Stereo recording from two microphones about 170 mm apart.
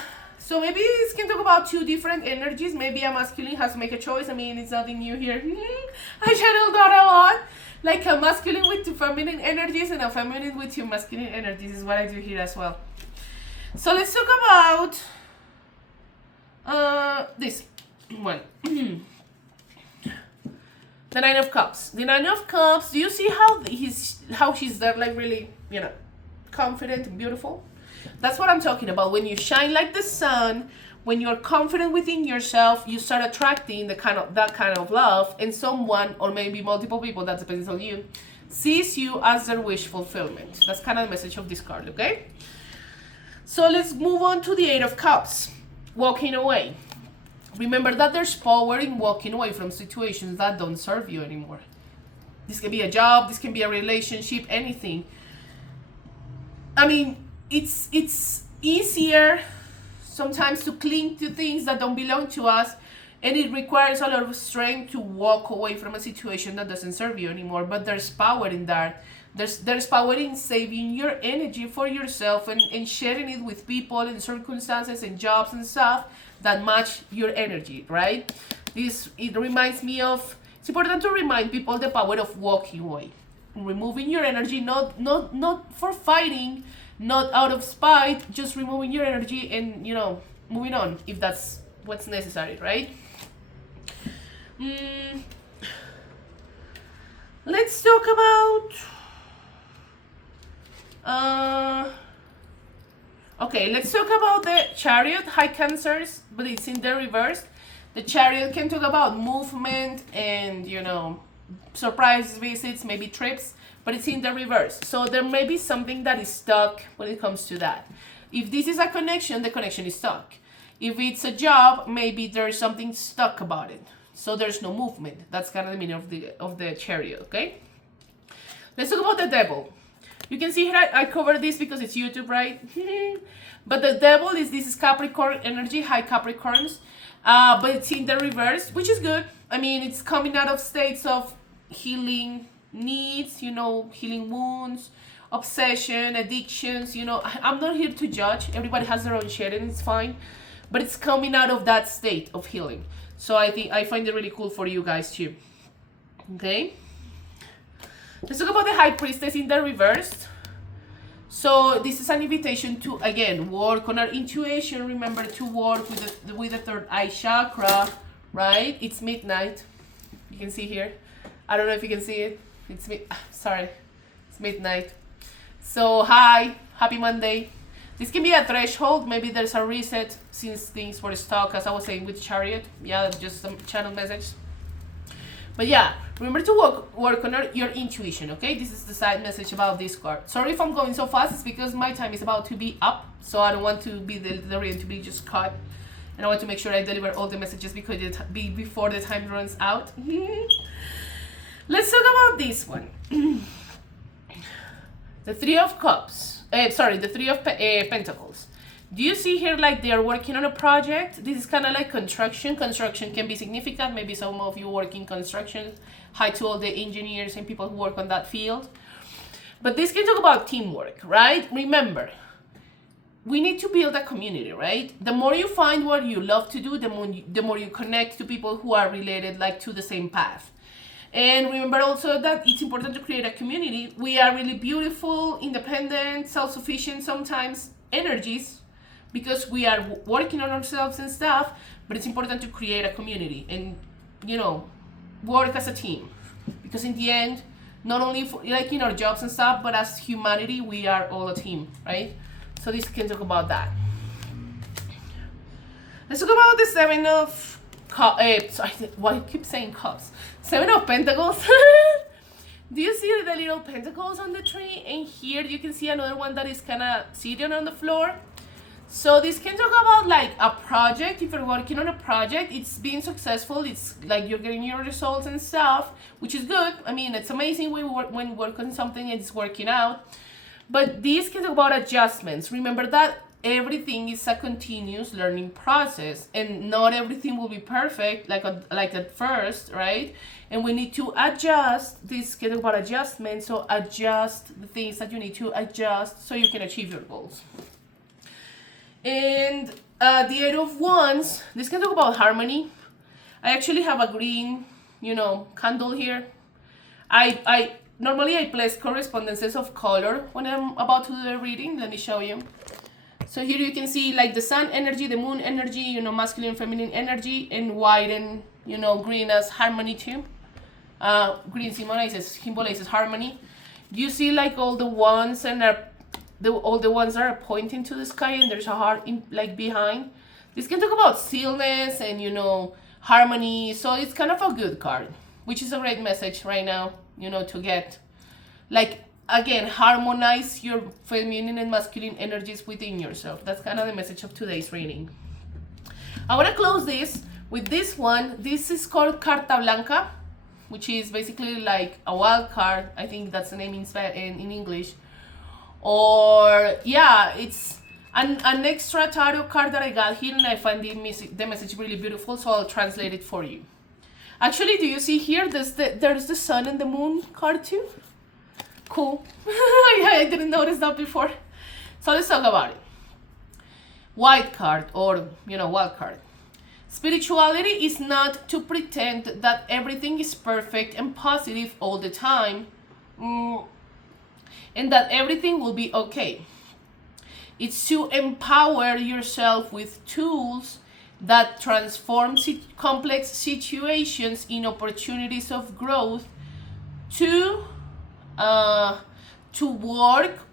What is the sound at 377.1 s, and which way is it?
A woman's voice, 5° left (ahead or behind).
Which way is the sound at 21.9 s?
10° left (ahead or behind).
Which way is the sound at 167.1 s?
10° left (ahead or behind).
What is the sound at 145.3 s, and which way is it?
Speech, 10° left (ahead or behind).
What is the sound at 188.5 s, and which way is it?
A woman's voice, 10° left (ahead or behind).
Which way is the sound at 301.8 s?
30° left (ahead or behind).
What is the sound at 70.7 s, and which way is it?
Speech, 10° left (ahead or behind).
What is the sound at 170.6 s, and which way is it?
A woman's voice, 10° left (ahead or behind).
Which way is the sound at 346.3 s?
5° left (ahead or behind).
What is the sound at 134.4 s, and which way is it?
A woman's voice, 10° left (ahead or behind).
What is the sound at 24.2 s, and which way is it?
Speech, 10° left (ahead or behind).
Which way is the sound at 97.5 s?
5° left (ahead or behind).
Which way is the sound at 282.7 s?
10° left (ahead or behind).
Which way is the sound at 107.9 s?
10° left (ahead or behind).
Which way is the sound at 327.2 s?
Centre (ahead or behind).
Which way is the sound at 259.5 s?
10° left (ahead or behind).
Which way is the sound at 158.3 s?
5° left (ahead or behind).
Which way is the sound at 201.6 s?
10° left (ahead or behind).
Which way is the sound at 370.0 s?
10° left (ahead or behind).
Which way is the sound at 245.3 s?
10° left (ahead or behind).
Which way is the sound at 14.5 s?
10° left (ahead or behind).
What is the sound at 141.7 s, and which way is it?
Speech, 10° left (ahead or behind).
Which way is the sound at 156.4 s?
5° left (ahead or behind).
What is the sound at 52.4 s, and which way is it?
Speech, 10° left (ahead or behind).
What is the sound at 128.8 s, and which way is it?
A woman's voice, 10° left (ahead or behind).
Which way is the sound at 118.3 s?
5° left (ahead or behind).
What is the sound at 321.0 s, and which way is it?
Speech, 5° left (ahead or behind).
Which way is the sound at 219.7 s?
10° left (ahead or behind).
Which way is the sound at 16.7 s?
5° left (ahead or behind).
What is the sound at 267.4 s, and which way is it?
Speech, 5° left (ahead or behind).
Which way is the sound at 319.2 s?
Centre (ahead or behind).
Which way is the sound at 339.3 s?
5° left (ahead or behind).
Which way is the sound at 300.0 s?
15° left (ahead or behind).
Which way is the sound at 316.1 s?
25° left (ahead or behind).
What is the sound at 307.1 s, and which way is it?
Speech, 10° left (ahead or behind).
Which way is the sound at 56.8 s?
10° left (ahead or behind).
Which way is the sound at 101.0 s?
5° left (ahead or behind).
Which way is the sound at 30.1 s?
5° left (ahead or behind).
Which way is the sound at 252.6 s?
25° left (ahead or behind).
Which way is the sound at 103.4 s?
10° left (ahead or behind).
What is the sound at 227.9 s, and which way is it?
Speech, 10° left (ahead or behind).